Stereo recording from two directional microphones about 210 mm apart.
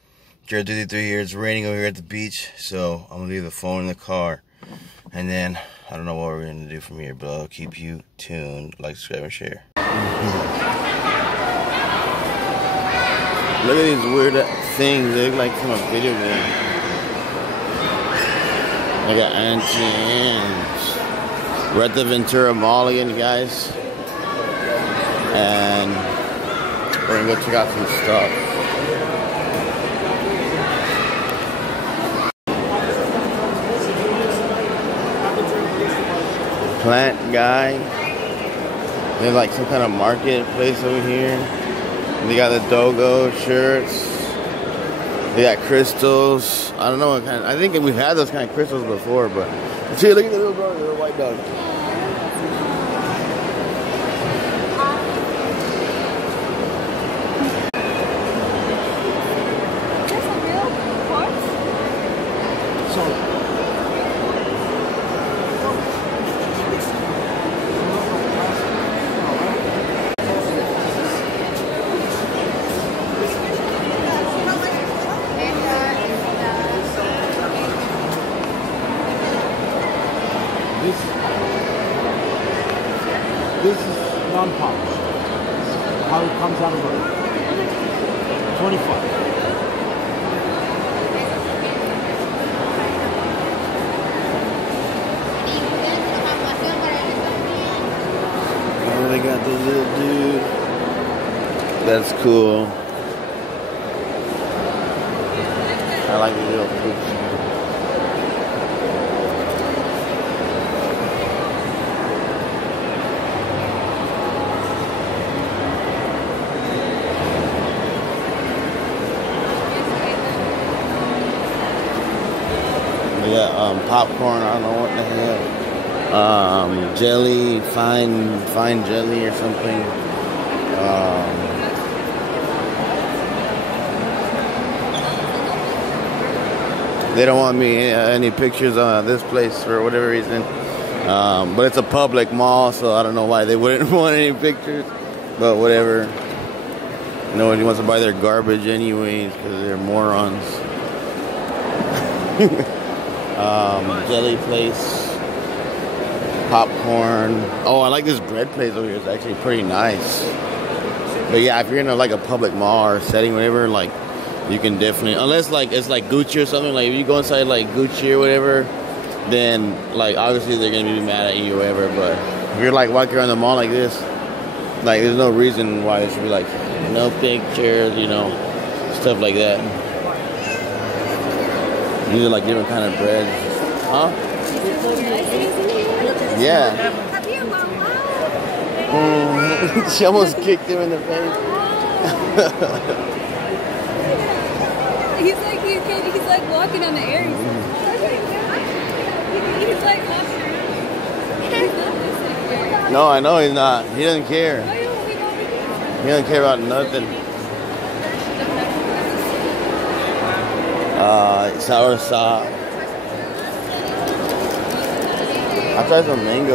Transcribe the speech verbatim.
Jared thirty-three here. It's raining over here at the beach, so I'm gonna leave the phone in the car, and then I don't know what we're gonna do from here, but I'll keep you tuned. Like, subscribe, and share. Look at these weird things. They look like from a video game. I got ants. We're at the Ventura Mall again, guys, and we're gonna go check out some stuff. Plant guy. There's like some kind of marketplace over here. They got the Dogo shirts. They got crystals. I don't know what kind of, I think we've had those kind of crystals before, but see, look at the little dog, the little white dog. There's some real parts? So This, this is non-polished. How it comes out of the twenty-five. Oh, they got the little dude. That's cool. I like the little picture. We got um, popcorn, I don't know what the hell. Um, jelly, fine fine jelly or something. Um, they don't want me uh, any pictures on this place for whatever reason. Um, but it's a public mall, so I don't know why they wouldn't want any pictures. But whatever. Nobody wants to buy their garbage anyways because they're morons. Um, jelly place, popcorn. Oh, I like this bread place over here. It's actually pretty nice. But yeah, if you're in a, like a public mall or setting, whatever, like you can definitely, unless like it's like Gucci or something. Like if you go inside like Gucci or whatever, then like obviously they're gonna be mad at you or whatever. But if you're like walking around the mall like this, like there's no reason why it should be like no pictures, you know, stuff like that. These are like different kind of bread. Huh? Yeah. Mm, she almost kicked him in the face. He's like he's, he's like walking on the air. He's, he's like no, I know he's not. He doesn't care. He doesn't care about nothing. Uh, sour sop. I tried some mango.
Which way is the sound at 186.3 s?
15° right (ahead or behind).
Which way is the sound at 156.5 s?
Centre (ahead or behind).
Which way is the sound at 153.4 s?
5° right (ahead or behind).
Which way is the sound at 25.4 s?
20° right (ahead or behind).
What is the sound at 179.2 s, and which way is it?
Speech, 25° right (ahead or behind).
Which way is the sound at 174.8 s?
5° right (ahead or behind).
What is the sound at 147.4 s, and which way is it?
Speech, 10° right (ahead or behind).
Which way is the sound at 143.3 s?
20° right (ahead or behind).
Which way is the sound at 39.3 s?
5° right (ahead or behind).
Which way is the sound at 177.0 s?
25° right (ahead or behind).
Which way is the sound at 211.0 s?
15° right (ahead or behind).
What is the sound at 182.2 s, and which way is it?
Speech, 15° right (ahead or behind).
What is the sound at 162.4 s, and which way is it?
Speech, 15° right (ahead or behind).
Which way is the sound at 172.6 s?
5° right (ahead or behind).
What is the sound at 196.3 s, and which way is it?
Speech, 45° left (ahead or behind).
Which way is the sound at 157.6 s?
30° right (ahead or behind).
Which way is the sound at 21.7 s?
25° right (ahead or behind).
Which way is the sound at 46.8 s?
25° right (ahead or behind).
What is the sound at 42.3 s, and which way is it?
Speech, centre (ahead or behind).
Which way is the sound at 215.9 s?
15° right (ahead or behind).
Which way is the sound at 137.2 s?
10° right (ahead or behind).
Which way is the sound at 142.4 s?
10° right (ahead or behind).